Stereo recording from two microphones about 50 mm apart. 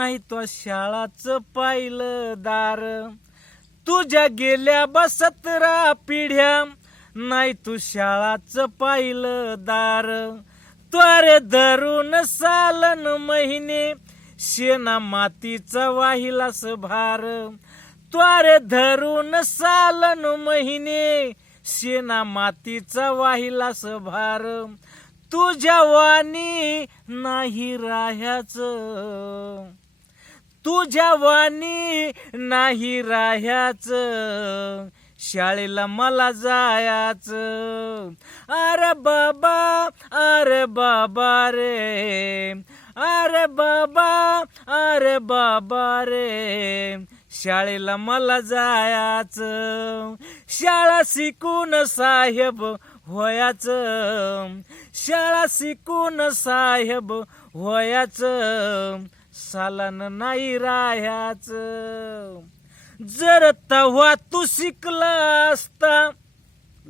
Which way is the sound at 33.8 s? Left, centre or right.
Centre.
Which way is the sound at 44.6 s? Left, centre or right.
Left.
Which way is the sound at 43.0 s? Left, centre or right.
Left.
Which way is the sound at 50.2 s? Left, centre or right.
Left.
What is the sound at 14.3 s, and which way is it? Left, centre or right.
Speech, left.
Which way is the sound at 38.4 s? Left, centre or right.
Left.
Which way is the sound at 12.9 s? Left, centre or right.
Left.